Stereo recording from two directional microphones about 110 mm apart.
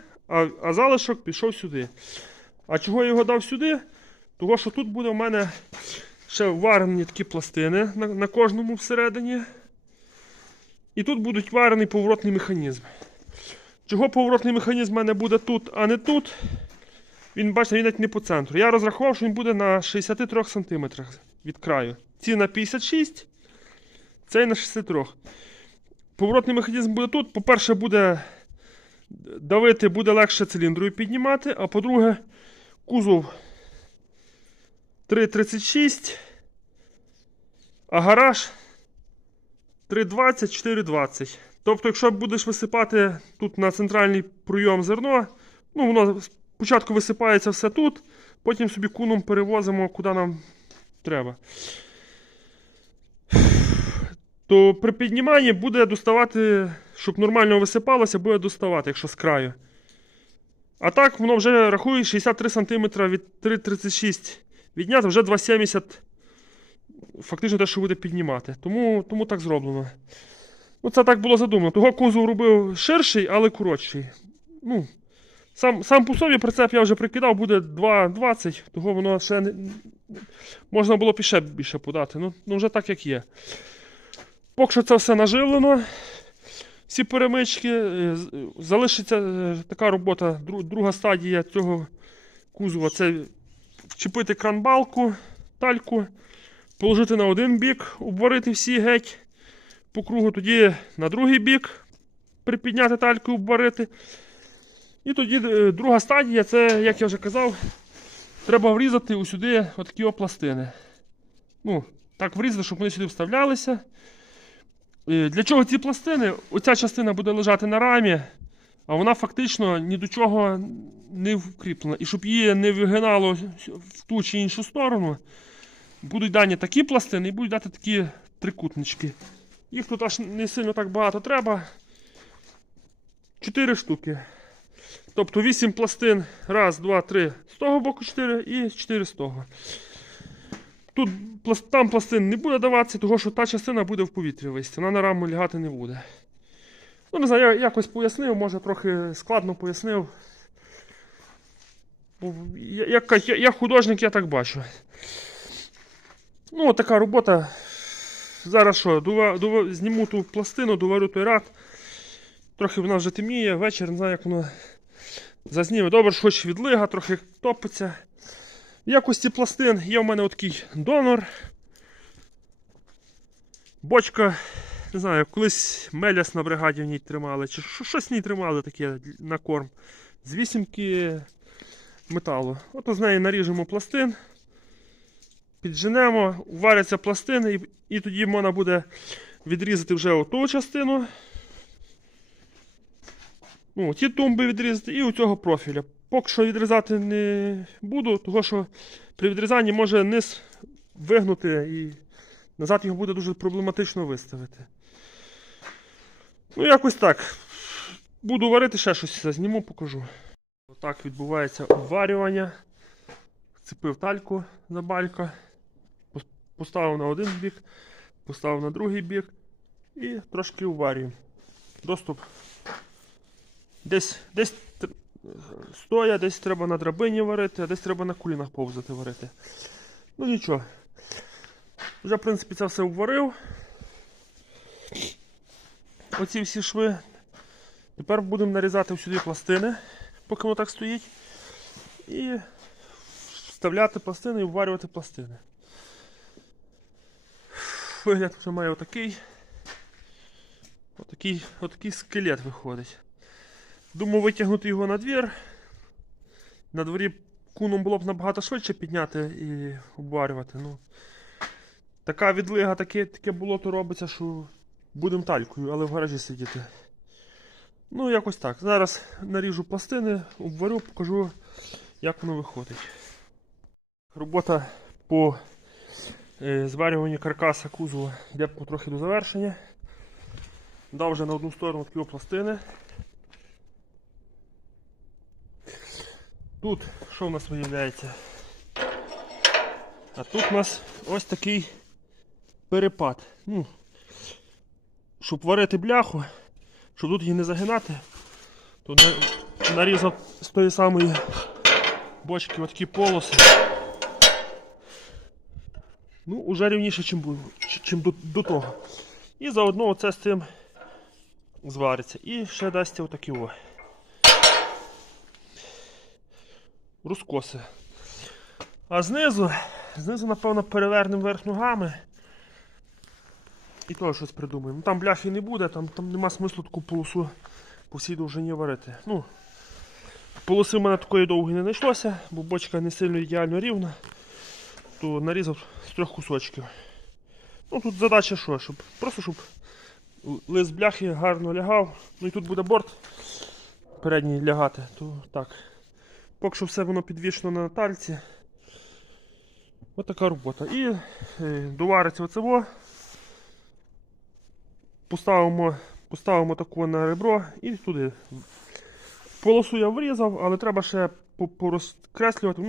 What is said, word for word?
а, а залишок пішов сюди. А чого я його дав сюди? Того, що тут буде в мене ще варені такі пластини на, на кожному всередині. І тут будуть варений поворотний механізм. Чого поворотний механізм в мене буде тут, а не тут? Він, бачите, він навіть не по центру. Я розрахував, що він буде на шістдесят три сантиметрах від краю. Ці на п'ятдесят шість, цей на шістдесят три. Поворотний механізм буде тут. По-перше, буде давити, буде легше циліндрою піднімати. А по-друге, кузов три тридцять шість, а гараж три двадцять, чотири двадцять. Тобто, якщо будеш висипати тут на центральний прийом зерно, ну воно спочатку висипається все тут, потім собі куном перевозимо, куди нам треба. То при підніманні буде доставати, щоб нормально висипалося, буде доставати, якщо з краю. А так воно вже рахує шістдесят три сантиметри від три тридцять шість відняти, вже два сімдесят фактично те, що буде піднімати. Тому, тому так зроблено. Ну, це так було задумано. Того кузов робив ширший, але коротший. Ну, сам, сам по собі прицеп я вже прикидав, буде два двадцять, того воно ще не... можна було б ще більше подати. Ну, ну вже так, як є. Поки що це все наживлено, всі перемички, залишиться така робота, друга стадія цього кузова, це вчепити кранбалку, тальку, положити на один бік, обварити всі геть по кругу, тоді на другий бік припідняти тальку, обварити. І тоді друга стадія, це, як я вже казав, треба врізати усюди отакі пластини. Ну, так врізати, щоб вони сюди вставлялися. Для чого ці пластини? Оця частина буде лежати на рамі, а вона фактично ні до чого не вкріплена. І щоб її не вигинало в ту чи іншу сторону, будуть дані такі пластини і будуть дати такі трикутнички. Їх тут аж не сильно так багато треба. Чотири штуки. Тобто вісім пластин. Раз, два, три з того боку чотири і чотири з того. Тут, там пластин не буде даватися, тому що та частина буде в повітрі висіти, вона на раму лягати не буде. Ну, не знаю, я якось пояснив, може трохи складно пояснив. Я, я, я художник, я так бачу. Ну, така робота. Зараз що, дова, дова, зніму ту пластину, доварю той рад. Трохи вона вже темніє, вечір, не знаю, як воно зазніме. Добре, що хоч відлига, трохи топиться. В якості пластин є в мене такий донор. Бочка, не знаю, колись меляс на бригаді в ній тримали, чи щось в ній тримали таке на корм. З вісімки металу. От з неї наріжемо пластин, підженемо, варяться пластини і, і тоді можна буде відрізати вже оту частину Ну, ці тумби відрізати і у цього профіля. Поки що відрізати не буду, тому що при відрізанні може низ вигнути і назад його буде дуже проблематично виставити. Ну, якось так. Буду варити, ще щось зазніму, покажу. Отак відбувається обварювання. Цепив тальку на балька, поставив на один бік, поставив на другий бік і трошки уварюємо. Доступ десь, десь стоя, десь треба на драбині варити, а десь треба на колінах повзати варити. Ну нічого. Вже, в принципі, це все обварив. Оці всі шви. Тепер будемо нарізати сюди пластини, поки воно так стоїть. І вставляти пластини і вварювати пластини. Вигляд вже має отакий. Отакий, отакий скелет виходить. Думаю витягнути його на двір. На дворі куном було б набагато швидше підняти і обварювати. Ну, така відлига, таке, таке болото робиться, що будемо талькою, але в гаражі сидіти. Ну, якось так. Зараз наріжу пластини, обварю, покажу, як воно виходить. Робота по е, зварюванню каркаса кузова йде потрохи до завершення. Дав вже на одну сторону такі пластини. Тут що в нас виявляється? А тут у нас ось такий перепад. Ну, щоб варити бляху, щоб тут її не загинати, то нарізав з тої самої бочки отакі полоси. Ну, уже рівніше, чим, чим до, до того. І заодно оце з цим звариться. І ще дасться отакі о. Розкоси. А знизу, знизу, напевно, перевернемо вверх ногами. І то щось придумаємо. Ну, там бляхи не буде, там, там нема смислу таку полосу по всій довжині варити. Ну, полоси в мене такої довгої не знайшлося, бо бочка не сильно ідеально рівна. То нарізав з трьох кусочків. Ну, тут задача що? Щоб, просто щоб лист бляхи гарно лягав. Ну і тут буде борт передній лягати. То так. Поки що все воно підвішено на тальці. Ось така робота. І е, довариться оцево. Поставимо, поставимо таку на ребро і туди. Полосу я врізав, але треба ще порозкреслювати.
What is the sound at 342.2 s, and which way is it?
Speech, centre (ahead or behind).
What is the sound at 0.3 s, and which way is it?
A man's voice, 5° right (ahead or behind).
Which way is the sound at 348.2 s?
50° right (ahead or behind).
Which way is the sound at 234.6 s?
90° right.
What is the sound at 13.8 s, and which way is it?
Speech, 5° left (ahead or behind).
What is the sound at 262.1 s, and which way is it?
Speech, 10° right (ahead or behind).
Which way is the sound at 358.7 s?
25° right (ahead or behind).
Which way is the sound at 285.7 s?
25° right (ahead or behind).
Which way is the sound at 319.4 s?
25° left (ahead or behind).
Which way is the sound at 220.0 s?
25° right (ahead or behind).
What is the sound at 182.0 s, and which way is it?
A man's voice, 25° right (ahead or behind).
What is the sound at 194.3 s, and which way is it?
Speech, centre (ahead or behind).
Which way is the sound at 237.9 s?
20° right (ahead or behind).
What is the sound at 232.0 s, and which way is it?
Speech, 30° right (ahead or behind).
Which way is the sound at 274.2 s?
30° right (ahead or behind).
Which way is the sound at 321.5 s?
10° right (ahead or behind).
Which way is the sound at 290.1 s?
5° left (ahead or behind).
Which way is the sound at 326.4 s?
10° left (ahead or behind).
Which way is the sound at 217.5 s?
10° right (ahead or behind).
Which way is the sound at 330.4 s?
5° left (ahead or behind).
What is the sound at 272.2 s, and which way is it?
Speech, 15° right (ahead or behind).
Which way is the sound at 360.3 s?
20° right (ahead or behind).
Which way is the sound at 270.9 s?
25° right (ahead or behind).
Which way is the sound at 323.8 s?
25° left (ahead or behind).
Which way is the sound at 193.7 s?
10° right (ahead or behind).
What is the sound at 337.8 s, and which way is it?
Speech, 10° left (ahead or behind).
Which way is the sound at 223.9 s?
5° right (ahead or behind).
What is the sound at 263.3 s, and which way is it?
Speech, 50° right (ahead or behind).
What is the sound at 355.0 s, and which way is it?
Speech, 5° right (ahead or behind).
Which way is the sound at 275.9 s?
30° right (ahead or behind).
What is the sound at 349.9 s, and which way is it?
Speech, 65° right (ahead or behind).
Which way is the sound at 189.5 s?
10° left (ahead or behind).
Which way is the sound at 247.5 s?
10° right (ahead or behind).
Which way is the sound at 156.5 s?
20° right (ahead or behind).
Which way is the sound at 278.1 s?
35° right (ahead or behind).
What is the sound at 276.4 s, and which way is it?
Speech, 10° right (ahead or behind).